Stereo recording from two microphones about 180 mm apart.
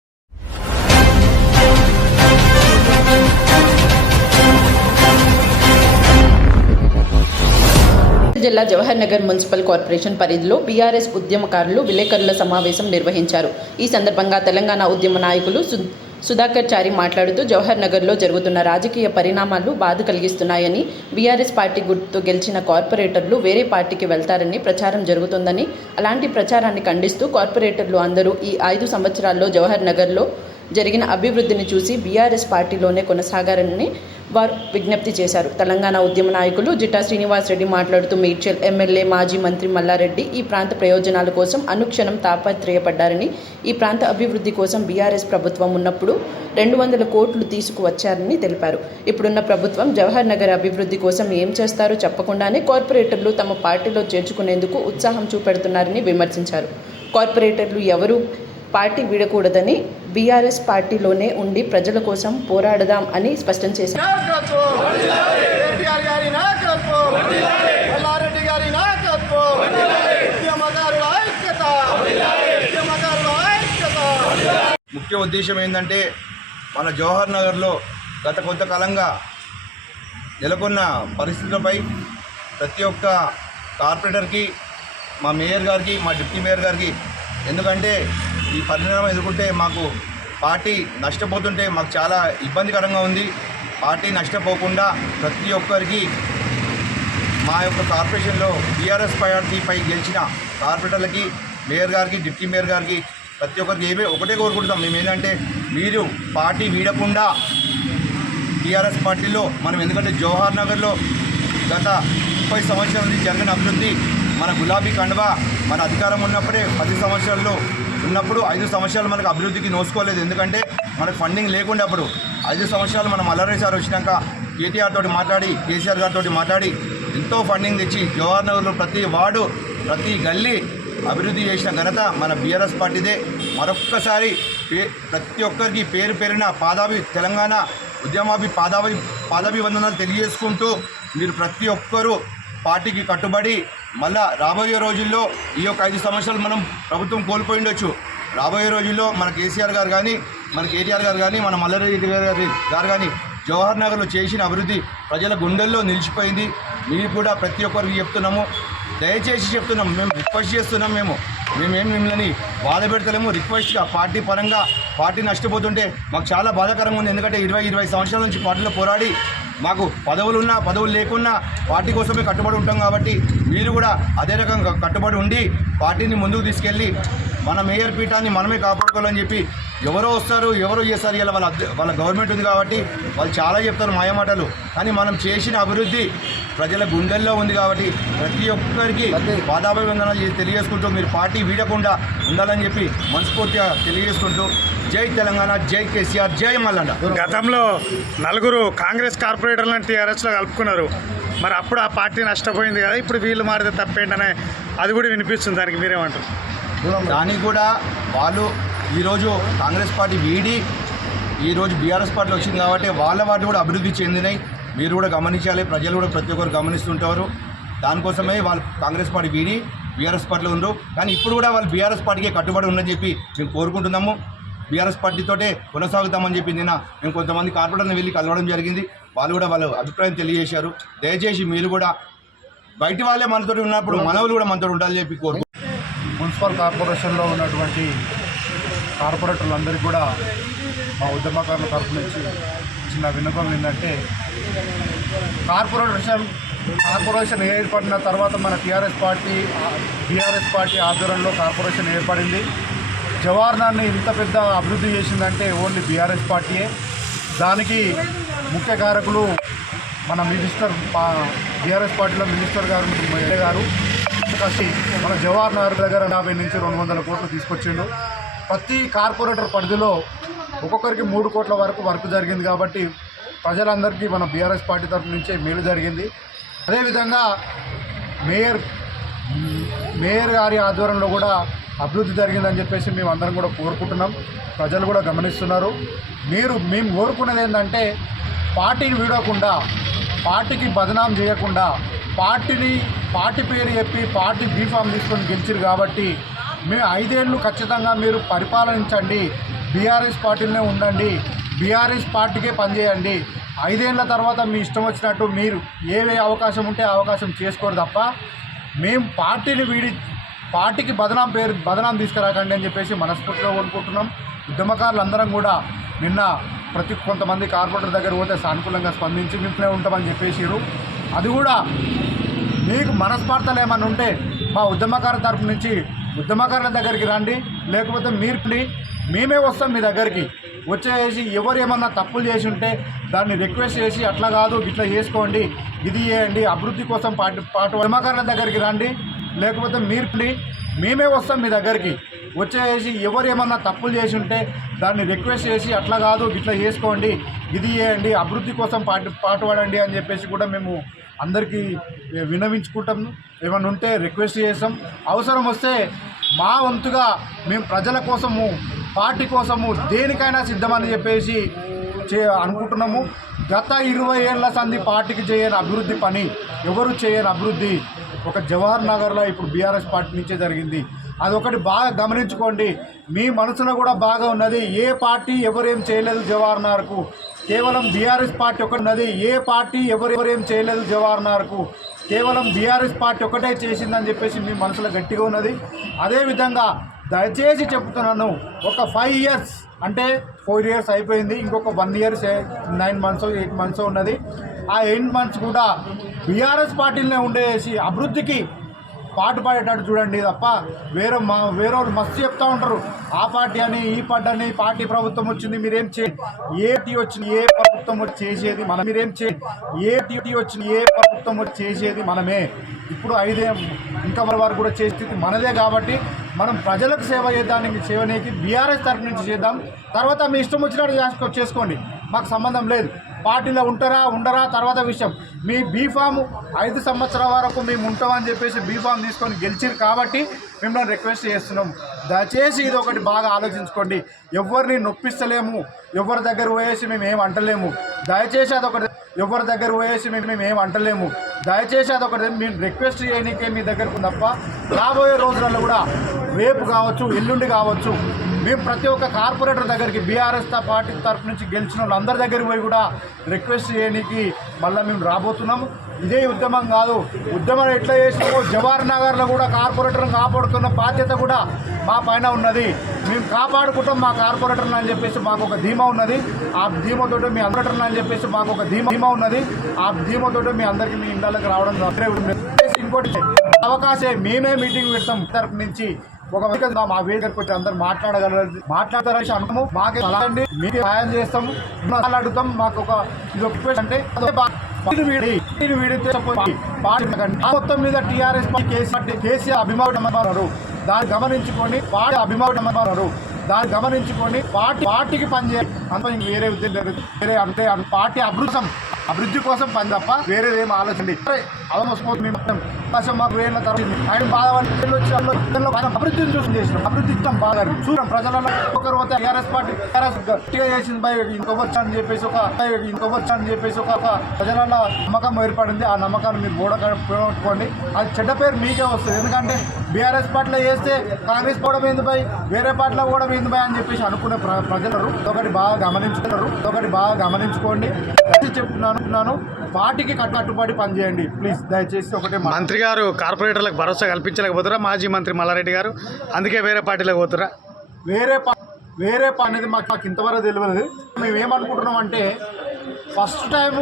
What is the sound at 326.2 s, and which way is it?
A man's voice, 35° left (ahead or behind).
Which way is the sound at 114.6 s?
25° left (ahead or behind).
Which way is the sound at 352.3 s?
35° left (ahead or behind).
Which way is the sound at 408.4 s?
35° left (ahead or behind).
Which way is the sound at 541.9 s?
35° left (ahead or behind).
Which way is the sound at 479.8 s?
40° left (ahead or behind).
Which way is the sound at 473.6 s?
35° left (ahead or behind).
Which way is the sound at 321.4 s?
35° left (ahead or behind).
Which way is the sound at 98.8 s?
25° left (ahead or behind).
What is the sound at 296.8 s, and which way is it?
A man's voice, 30° left (ahead or behind).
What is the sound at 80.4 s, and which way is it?
A man's voice, 30° left (ahead or behind).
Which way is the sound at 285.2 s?
30° left (ahead or behind).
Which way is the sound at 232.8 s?
35° left (ahead or behind).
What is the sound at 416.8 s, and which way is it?
A man's voice, 40° left (ahead or behind).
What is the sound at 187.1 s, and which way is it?
A man's voice, 30° left (ahead or behind).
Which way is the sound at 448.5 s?
30° left (ahead or behind).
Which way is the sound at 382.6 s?
40° left (ahead or behind).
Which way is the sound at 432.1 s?
30° left (ahead or behind).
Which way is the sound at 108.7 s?
30° left (ahead or behind).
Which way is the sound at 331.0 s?
35° left (ahead or behind).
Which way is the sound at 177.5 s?
35° left (ahead or behind).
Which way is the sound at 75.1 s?
30° left (ahead or behind).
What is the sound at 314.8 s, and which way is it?
A man's voice, 35° left (ahead or behind).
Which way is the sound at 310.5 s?
35° left (ahead or behind).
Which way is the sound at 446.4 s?
35° left (ahead or behind).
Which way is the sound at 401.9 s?
40° left (ahead or behind).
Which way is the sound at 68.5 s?
30° left (ahead or behind).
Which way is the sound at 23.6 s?
Centre (ahead or behind).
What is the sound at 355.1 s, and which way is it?
A man's voice, 35° left (ahead or behind).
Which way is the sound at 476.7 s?
40° left (ahead or behind).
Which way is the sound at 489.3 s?
40° left (ahead or behind).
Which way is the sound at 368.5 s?
35° left (ahead or behind).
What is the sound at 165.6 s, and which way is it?
A man's voice, 35° left (ahead or behind).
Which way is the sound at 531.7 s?
10° left (ahead or behind).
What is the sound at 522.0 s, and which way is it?
A man's voice, 35° left (ahead or behind).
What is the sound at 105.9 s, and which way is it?
A man's voice, 30° left (ahead or behind).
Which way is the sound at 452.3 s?
30° left (ahead or behind).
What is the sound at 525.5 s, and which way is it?
A man's voice, 35° left (ahead or behind).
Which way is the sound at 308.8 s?
35° left (ahead or behind).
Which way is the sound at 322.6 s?
30° left (ahead or behind).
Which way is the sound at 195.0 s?
30° left (ahead or behind).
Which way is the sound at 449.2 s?
30° left (ahead or behind).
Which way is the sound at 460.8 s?
35° left (ahead or behind).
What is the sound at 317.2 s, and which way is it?
A man's voice, 35° left (ahead or behind).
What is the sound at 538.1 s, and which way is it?
A man's voice, 30° left (ahead or behind).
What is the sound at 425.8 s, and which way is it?
A man's voice, 40° left (ahead or behind).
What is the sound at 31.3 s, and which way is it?
A woman's voice, 25° right (ahead or behind).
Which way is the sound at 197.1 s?
Centre (ahead or behind).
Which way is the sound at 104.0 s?
30° left (ahead or behind).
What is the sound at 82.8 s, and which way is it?
A man's voice, 30° left (ahead or behind).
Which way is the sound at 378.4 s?
35° left (ahead or behind).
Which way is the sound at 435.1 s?
35° left (ahead or behind).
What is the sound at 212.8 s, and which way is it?
A man's voice, 30° left (ahead or behind).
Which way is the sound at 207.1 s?
30° left (ahead or behind).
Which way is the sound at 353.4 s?
20° left (ahead or behind).